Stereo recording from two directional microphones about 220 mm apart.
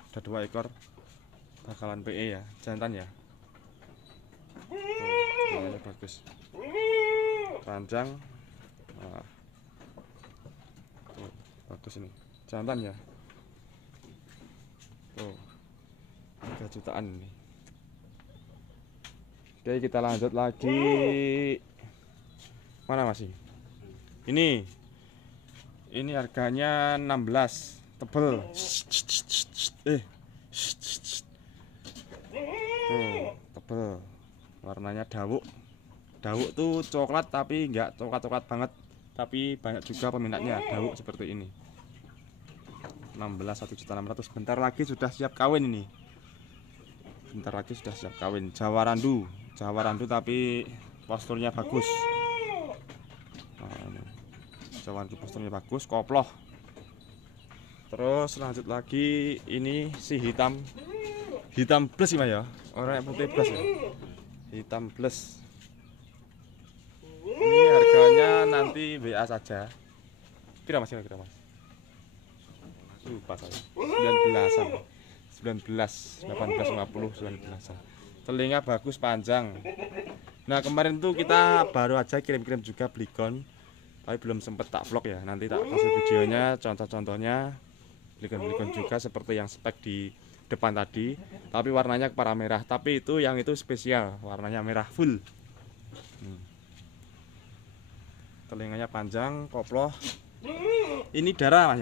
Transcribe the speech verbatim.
Ada dua ekor bakalan P E ya, jantan ya. Tuh, ini bagus, panjang. Nah, tuh, bagus ini, jantan ya. Tuh, tiga jutaan ini. Oke, kita lanjut lagi. Mana masih? Ini, ini harganya enam belas, tebel. Eh, tuh, tebel. Warnanya dawuk. Dawuk tuh coklat tapi enggak coklat-coklat banget. Tapi banyak juga peminatnya dawuk seperti ini. enam belas, satu juta enam ratus ribu. Bentar lagi sudah siap kawin ini. Bentar lagi sudah siap kawin. Jawa Randu. Jawa Randu tapi posturnya bagus. Nah, ini. Jawa Randu posturnya bagus, koploh. Terus lanjut lagi, ini si hitam. Hitam plus ya, ya. Orangnya putih plus ya. Hitam plus. Ini harganya nanti W A saja. Kira Mas, kira Mas. Lupa saya. sembilan belasan. sembilan belas, delapan belas, lima puluh, sembilan belasan. Telinga bagus, panjang. Nah, kemarin tuh kita baru aja kirim-kirim juga Bligon, tapi belum sempet tak vlog ya. Nanti tak kasih videonya, contoh-contohnya. Bligon-bligon juga seperti yang spek di depan tadi, tapi warnanya kepala merah. Tapi itu yang itu spesial, warnanya merah full. Hmm. Telinganya panjang, koploh. Ini darah Mas.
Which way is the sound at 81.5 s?
25° left (ahead or behind).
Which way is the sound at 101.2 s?
30° left (ahead or behind).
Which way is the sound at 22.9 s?
25° left (ahead or behind).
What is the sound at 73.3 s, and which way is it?
A man's voice, 25° left (ahead or behind).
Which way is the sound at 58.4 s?
20° left (ahead or behind).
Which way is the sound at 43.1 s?
15° left (ahead or behind).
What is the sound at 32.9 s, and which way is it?
Speech, 20° left (ahead or behind).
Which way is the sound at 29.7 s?
20° left (ahead or behind).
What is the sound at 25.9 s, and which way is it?
Speech, 10° left (ahead or behind).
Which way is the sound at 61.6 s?
30° left (ahead or behind).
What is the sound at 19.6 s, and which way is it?
Speech, 10° left (ahead or behind).